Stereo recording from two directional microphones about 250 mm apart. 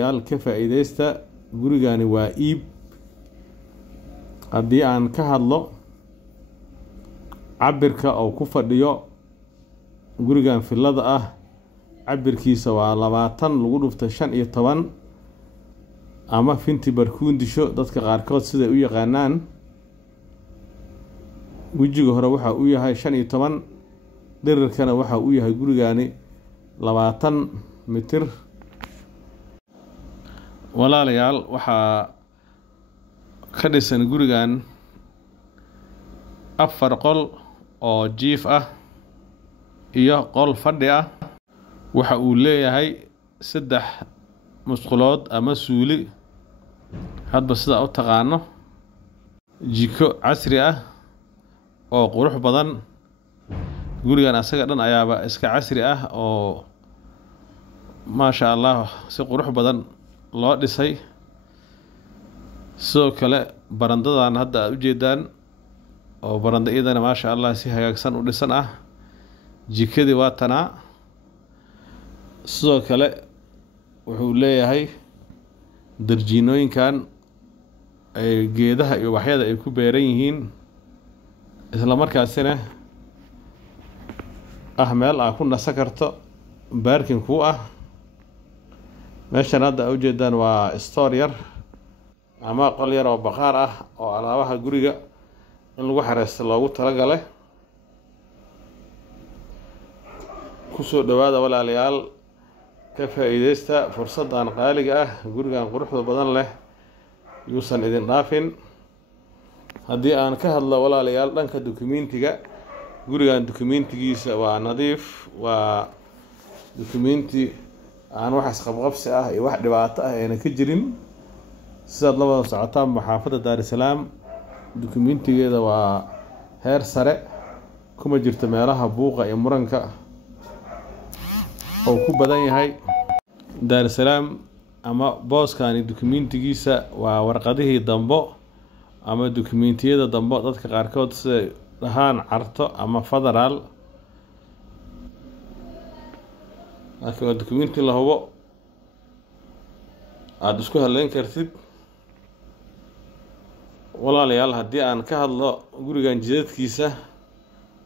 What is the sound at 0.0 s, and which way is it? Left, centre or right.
Speech, centre.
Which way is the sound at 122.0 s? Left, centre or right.
Centre.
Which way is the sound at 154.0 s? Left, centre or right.
Centre.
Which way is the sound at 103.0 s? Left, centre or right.
Centre.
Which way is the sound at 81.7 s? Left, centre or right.
Centre.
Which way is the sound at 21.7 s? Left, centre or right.
Centre.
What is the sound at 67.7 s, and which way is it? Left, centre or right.
Speech, left.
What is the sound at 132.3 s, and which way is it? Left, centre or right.
Speech, centre.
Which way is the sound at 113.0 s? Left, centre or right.
Centre.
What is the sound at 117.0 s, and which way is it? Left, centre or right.
Speech, centre.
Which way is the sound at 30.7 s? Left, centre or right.
Left.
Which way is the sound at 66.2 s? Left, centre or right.
Left.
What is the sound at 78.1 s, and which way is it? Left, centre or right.
Speech, centre.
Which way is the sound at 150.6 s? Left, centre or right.
Centre.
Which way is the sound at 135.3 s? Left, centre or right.
Centre.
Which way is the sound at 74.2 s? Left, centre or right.
Left.